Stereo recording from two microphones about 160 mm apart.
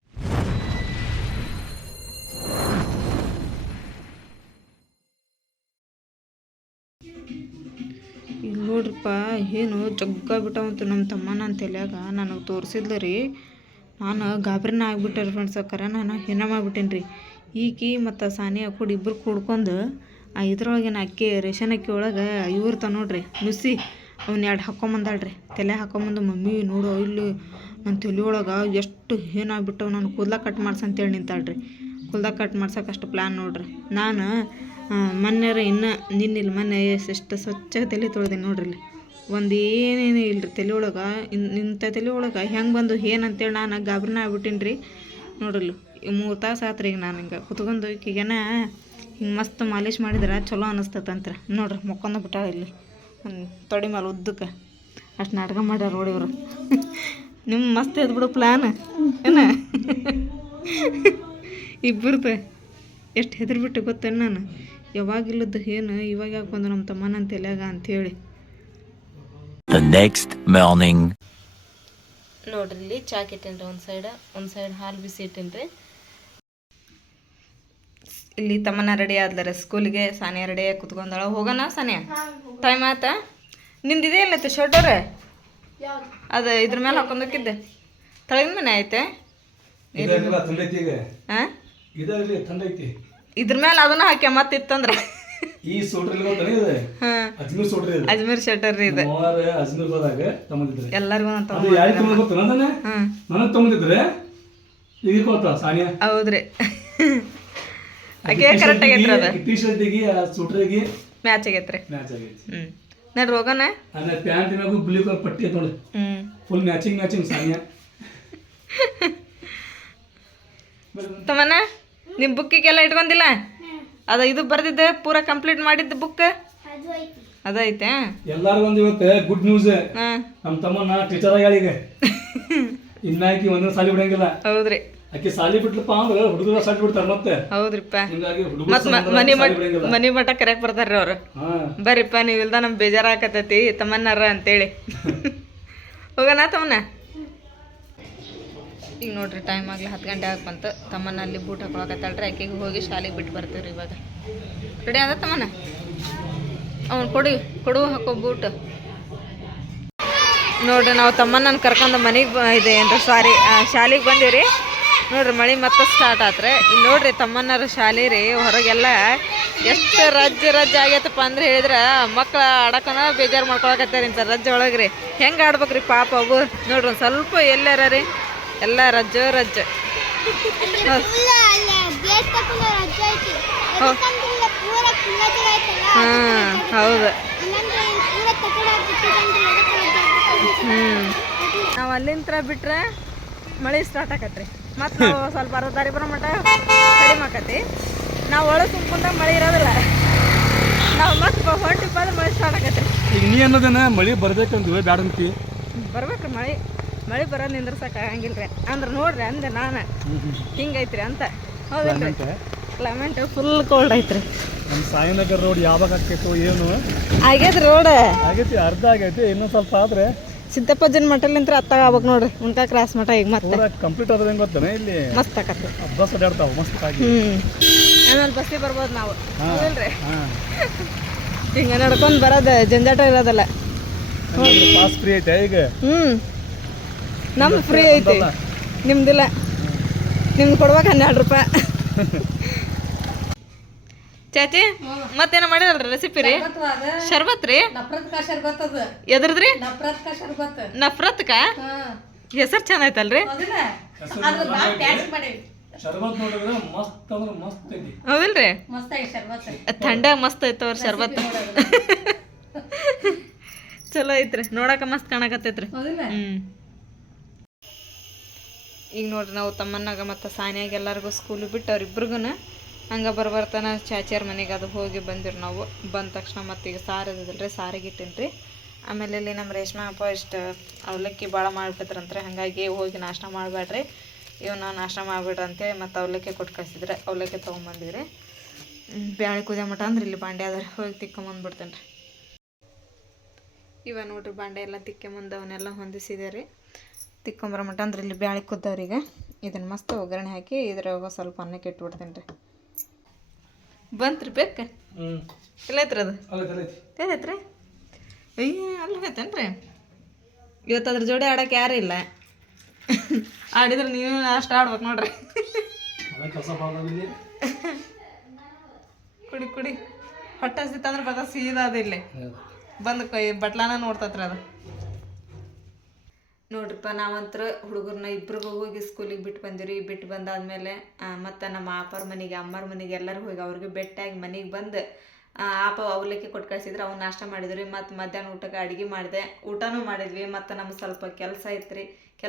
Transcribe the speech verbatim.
ಈಗ ನೋಡ್ರಿಪ್ಪ ಏನು ಜಗ್ಗ ಬಿಟ್ಟವಂತು ನಮ್ಮ ತಮ್ಮ ನನ್ನ ತಲೆಯಾಗ ನನಗೆ ತೋರಿಸಿದ್ಲ ರೀ. ನಾನು ಗಾಬರಿನ ಆಗ್ಬಿಟ್ಟೆ ರೀ ಫ್ರೆಂಡ್ಸ್. ಅಕ್ಕಾರ ನಾನು ಏನ ಮಾಡ್ಬಿಟ್ಟೇನಿ ರೀ. ಈಕಿ ಮತ್ತು ಸಾನಿಯಾ ಕೂಡ ಇಬ್ಬರು ಕೂಡ್ಕೊಂಡು ಆ ಇದ್ರೊಳಗೇನು ಅಕ್ಕಿ ರೇಷನ್ ಅಕ್ಕಿ ಒಳಗೆ ಇವ್ರತ ನೋಡ್ರಿ ನುಸಿ ಅವ್ನ ಎರಡು ಹಾಕ್ಕೊಂಬಂದಾಳ್ರಿ. ತಲೆ ಹಾಕ್ಕೊಂಬಂದು ಮಮ್ಮಿ ನೋಡು ಇಲ್ಲಿ ನನ್ನ ತಲೆ ಒಳಗೆ ಎಷ್ಟು ಏನಾಗ್ಬಿಟ್ಟವು, ನಾನು ಕೂದಲ ಕಟ್ ಮಾಡ್ಸಂತೇಳಿ ನಿಂತಾಳ್ರಿ. ಕೂದಲ ಕಟ್ ಮಾಡ್ಸೋಕೆ ಅಷ್ಟು ಪ್ಲ್ಯಾನ್ ನೋಡ್ರಿ. ನಾನು ಮೊನ್ನೆರ ಇನ್ನು ನಿನ್ನಿಲ್ಲ ಮೊನ್ನೆ ಎಷ್ಟು ಸ್ವಚ್ಛ ತಲೆ ತೊಳ್ದೀನಿ ನೋಡ್ರಿ. ಇಲ್ಲಿ ಒಂದು ಏನೇನು ಇಲ್ಲರಿ ತಲೆ ಒಳಗೆ. ಇನ್ ಇಂಥ ತಲೆ ಒಳಗೆ ಹೆಂಗೆ ಬಂದು ಏನಂತೇಳಿ ನಾನು ಗಾಬರಿನ ಆಗ್ಬಿಟ್ಟೀನಿ ರೀ ನೋಡ್ರಿ. ಮೂರು ತಾಸು ಆತ್ರಿ ಈಗ ನಾನು ಹಿಂಗೆ ಕುತ್ಕೊಂಡು ಈಗೇನ ಹಿಂಗೆ ಮಸ್ತ್ ಮಾಲೀಶ್ ಮಾಡಿದ್ರೆ ಚಲೋ ಅನ್ನಿಸ್ತೈತಂತ್ರ ನೋಡ್ರಿ. ಮಕ್ಕೊಂದು ಬಿಟ್ಟಾಳ ಇಲ್ಲಿ ತೊಡಿ ಮೇಲೆ ಉದ್ದಕ್ಕೆ ಅಷ್ಟು ನಾಟಕ ಮಾಡ್ಯಾರ ನೋಡಿ ಇವರು. ನಿಮ್ಮ ಮಸ್ತ್ ಎದ್ದು ಬಿಡು ಪ್ಲ್ಯಾನ್ ಏನ ಇಬ್ಬರದು. ಎಷ್ಟು ಹೆದರ್ಬಿಟ್ಟು ಗೊತ್ತೇನು ನಾನು. ಯಾವಾಗಿಲ್ಲದ್ದು ಏನು ಇವಾಗ ಯಾಕೆ ಬಂದು ನಮ್ಮ ತಮ್ಮ ನನ್ನ ತಲೆಯಾಗ ಅಂಥೇಳಿ. ನೆಕ್ಸ್ಟ್ ಮಾರ್ನಿಂಗ್ ನೋಡ್ರಿ ಇಲ್ಲಿ ಚಾಕ್ ಇಟ್ಟೇನ್ರಿ ಒಂದು ಸೈಡ್ ಒಂದು ಸೈಡ್ ಹಾಲು ಬಿಸಿ ಇಟ್ಟೇನ್ರಿ. ಇಲ್ಲಿ ತಮ್ಮನ ರೆಡಿ ಆದ್ಲಾರ ಸ್ಕೂಲಿಗೆ. ಸಾನಿಯಾ ರೆಡಿಯಾಗಿ ಕುತ್ಕೊಂಡಾಳ. ಹೋಗೋಣ ಸಾನಿಯಾ? ಟೈಮ್ ಆಯ್ತಾ? ನಿಂದಿದೆ ಇಲ್ಲೈತೆ ಶರ್ಟರ ಅದು ಇದ್ರ ಮೇಲೆ ಹಾಕೊಂಡೋಗಿದ್ದೆ ತಳಗಿನ ಮನೆ ಐತೆ. ಹಾಂ ಇದ್ರ ಮೇಲೆ ಅದನ್ನ ಹಾಕ್ಯ ಮತ್ತೆ ಇತ್ತಂದ್ರೆ ಅಜ್ಮೀರ್ ಶರ್ಟರ್ ರೀ ಇದು. ಎಲ್ಲರಿಗೂ ಹೌದ್ರಿ. ಆಕೆ ಕರೆಕ್ಟ್ ಆಗೈತ್ರಿ. ಅದ ಮ್ಯಾಚ್ ಆಗೈತ್ರಿ. ಹ್ಮ್ ನೋಡ್ರಿ ಹೋಗೋಣ. ಪಟ್ಟಿ ಫುಲ್ ಮ್ಯಾಚಿಂಗ್ ಮ್ಯಾಚಿಂಗ್ ಸಾನಿಯಾ. ತಮ್ಮನ ನಿಮ್ಮ ಬುಕ್ಕಿಗೆಲ್ಲ ಇಟ್ಕೊಂಡಿಲ್ಲ? ಅದ ಇದು ಬರ್ದಿದ್ದೆ ಪೂರಾ ಕಂಪ್ಲೀಟ್ ಮಾಡಿದ್ದ ಬುಕ್ ಅದೈತೆ. ಎಲ್ಲಾರು ಒಂದು ಇವತ್ತು ಗುಡ್ ನ್ಯೂಸ್. ನಮ್ಮ ತಮ್ಮನ ಟೀಚರ್ ಆಗಿ ಇನ್ನಾಕಿ ಒಂದೊಂದು ಸಾಲಿ ಬಿಡಂಗಿಲ್ಲ. ಹೌದ್ರಿ. ಆಕಿ ಸಾಲಿ ಬಿಟ್ಲಪ್ಪ ಅಂದ್ರೆ ಹುಡುಗರ ಸಾಲಿ ಬಿಡ್ತಾರ ಮತ್ತೆ. ಹೌದ್ರಿಪ್ಪ. ಮನಿ ಮನಿ ಮಠ ಕರೆಕ್ಟ್ ಬರ್ತಾರ್ರಿ ಅವ್ರು. ಬರ್ರಿಪ್ಪ ನೀವು ಇಲ್ದ ನಮ್ಗೆ ಬೇಜಾರಾಕತೈತಿ ತಮ್ಮನ್ನಾರ ಅಂತೇಳಿ. ಹೋಗೋಣ ತಮ್ಮನ? ಈಗ ನೋಡ್ರಿ ಟೈಮ್ ಆಗಲಿ ಹತ್ತು ಗಂಟೆ ಆಗಿ ಬಂತು. ತಮ್ಮನ ಅಲ್ಲಿ ಬೂಟ್ ಹಾಕೊಳಕತ್ತಾಳ್ರಿ. ಆಕೆಗೆ ಹೋಗಿ ಶಾಲೆಗೆ ಬಿಟ್ಟು ಬರ್ತೀವಿ ರೀ ಇವಾಗ. ರೆಡಿ ಆದ ತಮ್ಮನ? ಅವ್ನು ಕೊಡಿ ಕೊಡು ಹಾಕೋ ಬೂಟ್. ನೋಡ್ರಿ ನಾವು ತಮ್ಮನ ಕರ್ಕೊಂಡು ಮನೆಗೆ ಇದೆ ಏನ್ರಿ ಸಾರಿ ಶಾಲೆಗೆ ಬಂದೀವಿ ರೀ. ನೋಡ್ರಿ ಮಳೆ ಮತ್ತೆ ಸ್ಟಾರ್ಟ್ ಆತ್ರಿ. ಇಲ್ಲಿ ನೋಡ್ರಿ ತಮ್ಮನಾರ ಶಾಲೆ ರೀ. ಹೊರಗೆಲ್ಲ ಎಷ್ಟು ರಜ್ಜೆ ರಜ್ಜೆ ಆಗೈತಪ್ಪ ಅಂದ್ರೆ ಹೇಳಿದ್ರೆ ಮಕ್ಳು ಆಡಕನ ಬೇಜಾರು ಮಾಡ್ಕೊಳಕತ್ತಾರ ಇಂಥ ರಜ್ಜೆ ಒಳಗೆ ರೀ. ಹೆಂಗೆ ಆಡ್ಬೇಕ್ರಿ ಪಾಪ ಅವು. ನೋಡ್ರಿ ಒಂದು ಸ್ವಲ್ಪ ಎಲ್ಲಾರ ರೀ ಎಲ್ಲ ರಜ್ಜು ರಜ್ಜು. ಹಾಂ ಹೌದು. ಹ್ಞೂ ನಾವು ಅಲ್ಲಿಂದ ಬಿಟ್ರೆ ಮಳೆ ಸ್ಟಾರ್ಟ್ ಆಕತ್ರಿ. ಮತ್ತು ನಾವು ಸ್ವಲ್ಪ ಅರ್ಧ ದಾರಿ ಬರೋ ಮಟ್ಟ ಕಡಿಮೆ ಆಕತಿ. ನಾವು ಒಳಗೆ ತುಂಬ್ಕೊಂಡಾಗ ಮಳೆ ಇರೋದಿಲ್ಲ. ನಾವು ಮತ್ತೆ ಹೊಂಟಿ ಬಂದ್ರೆ ಮಳೆ ಸ್ಟಾರ್ಟ್ ಆಕತ್ರಿ. ಈಗ ನೀ ಅನ್ನೋದೇನ ಮಳೆ ಬರ್ಬೇಕಂದ್ವಿ ಬ್ಯಾಡ ಅಂತಿ. ಬರ್ಬೇಕ್ರಿ ಮಳೆ. ಮಳೆ ಬರೋದು ನಿಂದ್ರಸಕ್ಕೆ ಆಗಂಗಿಲ್ಲ ರೀ. ಅಂದ್ರೆ ನೋಡ್ರಿ ಅಂದೆ ನಾನು ಹಿಂಗೈತ್ರಿ ಅಂತ. ಹೌದಿಲ್ಲ ಕ್ಲೈಮೇಟ್ ಫುಲ್ ಕೋಲ್ಡ್ ಐತ್ರಿ. ನಮ್ಮ ಸಾಯಿನಗರ್ ರೋಡ್ ಯಾವಾಗ ಆಗ್ತೈತೋ ಏನು ಆಗೈತೆ. ರೋಡ್ ಆಗೈತಿ, ಅರ್ಧ ಆಗೈತಿ, ಇನ್ನೊಂದು ಸ್ವಲ್ಪ ಆದ್ರೆ ಸಿದ್ದಪ್ಪಜ್ಜನ ಮಠಲಿಂತ್ರ ಹತ್ತಾಗ ಆಗ್ಬೇಕು ನೋಡ್ರಿ. ಉಂಟಾ ಕ್ರಾಸ್ ಮಠ ಈಗ ಮತ್ತೆ ಕಂಪ್ಲೀಟ್ ಆದ್ರೆ ಹೆಂಗೆ ಗೊತ್ತಾನೆ ಇಲ್ಲಿ ಮಸ್ತ್ ಆಕತ್ತಿ. ಬಸ್ ಅಡ್ಯಾಡ್ತಾವ ಮಸ್ತ್ ಆಗಿ. ಹ್ಞೂ ಆಮೇಲೆ ಬಸ್ಸಿಗೆ ಬರ್ಬೋದು ನಾವು. ಹೌದಿಲ್ರಿ ಹಿಂಗೆ ನಡ್ಕೊಂಡು ಬರೋದು ಜಂಜಾಟ ಇರೋದಲ್ಲ. ಪಾಸ್ ಫ್ರೀ ಐತೆ ಈಗ. ಹ್ಞೂ ನಮ್ದು ಫ್ರೀ ಐತಿ, ನಿಮ್ದಿಲ್ಲ. ನಿಮ್ದು ಕೊಡ್ಬೇಕು ಹನ್ನೆರಡು ರೂಪಾಯಿ. ಚಾಚಿ ಮತ್ತೇನ ಮಾಡಿರಲ್ರಿ ರೆಸಿಪಿ ರೀ? ಶರ್ಬತ್ ರೀ? ಎದ್ರದ್ರಿ? ನಫ್ರತ್ಕ ಹೆಸರು ಚಂದ ಐತಲ್ರಿ? ಹೌದಿಲ್ರಿ? ಥಂಡಾಗ ಮಸ್ತ್ ಐತವ್ರ ಶರ್ಬತ್. ಚಲೋ ಐತ್ರಿ, ನೋಡಕ ಮಸ್ತ್ ಕಾಣಕತ್ತೈತ್ರಿ. ಹ್ಮ್ ಈಗ ನೋಡ್ರಿ ನಾವು ತಮ್ಮನ್ನಾಗ ಮತ್ತು ಸಾನ್ಯಾಗ ಎಲ್ಲರಿಗೂ ಸ್ಕೂಲ್ ಬಿಟ್ಟು ಅವ್ರಿಬ್ರಿಗೂ ಹಂಗೆ ಬರ್ಬರ್ತಾನ ಚಾಚಿಯರ್ ಮನೆಗೆ ಅದು ಹೋಗಿ ಬಂದಿರಿ ನಾವು. ಬಂದ ತಕ್ಷಣ ಮತ್ತು ಈಗ ಸಾರು ಇದ್ದಲ್ರಿ, ಸಾರಿಗೆ ಇಟ್ಟೀನಿ ರೀ. ಆಮೇಲೆ ಇಲ್ಲಿ ನಮ್ಮ ರೇಷ್ಮೆ ಹಬ್ಬ ಇಷ್ಟು ಅವಲಕ್ಕಿ ಭಾಳ ಮಾಡಿಬಿಟ್ಟಿದ್ರಂತ್ರಿ. ಹಾಗಾಗಿ ಹೋಗಿ ನಾಷ್ಟ ಮಾಡಬೇಡ್ರಿ, ಇವನ್ನ ನಾಷ್ಟ ಮಾಡಿಬಿಡ್ರಿ ಅಂತೇಳಿ ಮತ್ತು ಅವಲಕ್ಕಿ ಕೊಟ್ಟು ಕಳಿಸಿದ್ರೆ ಅವಲಕ್ಕಿ ತೊಗೊಂಬಂದಿರಿ. ಬ್ಯಾಳೆ ಕುದಿಯೋ ಮಟ ಅಂದ್ರೆ ಇಲ್ಲಿ ಬಾಂಡೆ ಅದಾರ, ಹೋಗಿ ತಿಕ್ಕೊಂಬಂದ್ಬಿಡ್ತೇನೆ ರೀ. ಇವಾಗ ನೋಡ್ರಿ ಬಾಂಡೆ ಎಲ್ಲ ತಿಕ್ಕೊಂಬಂದು ಅವನ್ನೆಲ್ಲ ಹೊಂದಿಸಿದೆ ರೀ. ತಿಕ್ಕೊಂಬರೋ ಮಟ ಅಂದ್ರೆ ಇಲ್ಲಿ ಬ್ಯಾಳೆ ಕುದ್ದವ್ರಿಗೆ ಇದನ್ನು ಮಸ್ತ್ ಒಗ್ಗರಣೆ ಹಾಕಿ ಇದ್ರಾಗ ಸ್ವಲ್ಪ ಅನ್ನಕ್ಕೆ ಇಟ್ಬಿಡ್ತೇನೆ ರೀ. ಬಂತ್ರಿ ಬೇಕು ಇಲ್ಲ ಐತ್ರಿ ಅದು ಐತ್ರಿ? ಅಯ್ಯ ಅಲ್ಲಿ ಐತೇನ್ರಿ? ಇವತ್ತು ಅದ್ರ ಜೋಡಿ ಆಡೋಕೆ ಯಾರು ಇಲ್ಲ. ಆಡಿದ್ರೆ ನೀವು ಅಷ್ಟು ಆಡ್ಬೇಕು ನೋಡ್ರಿ. ಕುಡಿ ಕುಡಿ ಹೊಟ್ಟೆ ಹಸಿತಂದ್ರೆ ಬದ ಸೀದಾ ಅದು ಇಲ್ಲಿ ಬಂದು ಕೈ ಬಟ್ಲಾನ ನೋಡ್ತತ್ರಿ ಅದು. ನೋಡ್ರಿಪ್ಪ ನಾವಂತ್ರ ಹುಡುಗರನ್ನ ಇಬ್ರಿಗೂ ಹೋಗಿ ಸ್ಕೂಲಿಗೆ ಬಿಟ್ಟು ಬಂದಿರಿ. ಬಿಟ್ಟು ಬಂದಾದ್ಮೇಲೆ ಮತ್ತು ನಮ್ಮ ಆಪರ ಮನೆಗೆ ಅಮ್ಮರ ಮನೆಗೆ ಎಲ್ಲರೂ ಹೋಗಿ ಅವ್ರಿಗೆ ಬೆಟ್ಟಾಗಿ ಮನೆಗೆ ಬಂದು ಆಪ ಅವಲಕ್ಕಿ ಕೊಟ್ಟು ಕಳಿಸಿದ್ರೆ ಅವ್ನು ನಾಷ್ಟ ಮಾಡಿದ್ರಿ. ಮತ್ತು ಮಧ್ಯಾಹ್ನ ಊಟಕ್ಕೆ ಅಡುಗೆ ಮಾಡಿದೆ, ಊಟನೂ ಮಾಡಿದ್ವಿ. ಮತ್ತು ನಮ್ಗೆ ಸ್ವಲ್ಪ ಕೆಲಸ ಐತ್ರಿ.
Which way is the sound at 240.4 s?
25° left (ahead or behind).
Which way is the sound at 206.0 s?
Centre (ahead or behind).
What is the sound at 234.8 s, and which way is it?
Speech, 70° left (ahead or behind).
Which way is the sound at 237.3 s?
15° left (ahead or behind).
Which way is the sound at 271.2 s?
15° left (ahead or behind).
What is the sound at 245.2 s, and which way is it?
A woman's voice, 10° left (ahead or behind).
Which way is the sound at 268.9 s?
Centre (ahead or behind).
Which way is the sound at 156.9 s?
5° left (ahead or behind).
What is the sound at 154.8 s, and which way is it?
A man's voice, 10° left (ahead or behind).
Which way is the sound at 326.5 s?
10° right (ahead or behind).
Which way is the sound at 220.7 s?
25° left (ahead or behind).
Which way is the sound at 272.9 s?
Centre (ahead or behind).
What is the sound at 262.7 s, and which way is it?
Laughter, 10° left (ahead or behind).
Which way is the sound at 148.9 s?
Centre (ahead or behind).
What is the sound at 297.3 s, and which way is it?
Speech, 20° left (ahead or behind).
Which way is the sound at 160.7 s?
Centre (ahead or behind).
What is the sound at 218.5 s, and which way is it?
Speech, 60° left (ahead or behind).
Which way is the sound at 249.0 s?
5° left (ahead or behind).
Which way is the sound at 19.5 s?
10° left (ahead or behind).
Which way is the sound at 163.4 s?
5° left (ahead or behind).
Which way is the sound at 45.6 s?
5° right (ahead or behind).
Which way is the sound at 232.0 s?
40° left (ahead or behind).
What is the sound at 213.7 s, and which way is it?
Speech, 25° left (ahead or behind).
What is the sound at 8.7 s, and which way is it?
A woman's voice, 5° right (ahead or behind).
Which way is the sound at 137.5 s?
5° left (ahead or behind).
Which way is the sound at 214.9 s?
90° left.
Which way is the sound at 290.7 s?
15° right (ahead or behind).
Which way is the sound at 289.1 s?
Centre (ahead or behind).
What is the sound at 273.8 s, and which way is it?
Speech, centre (ahead or behind).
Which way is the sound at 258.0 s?
10° left (ahead or behind).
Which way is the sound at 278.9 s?
Centre (ahead or behind).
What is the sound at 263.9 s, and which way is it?
Speech, centre (ahead or behind).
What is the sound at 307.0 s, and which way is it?
Speech, 20° left (ahead or behind).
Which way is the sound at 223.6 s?
90° left.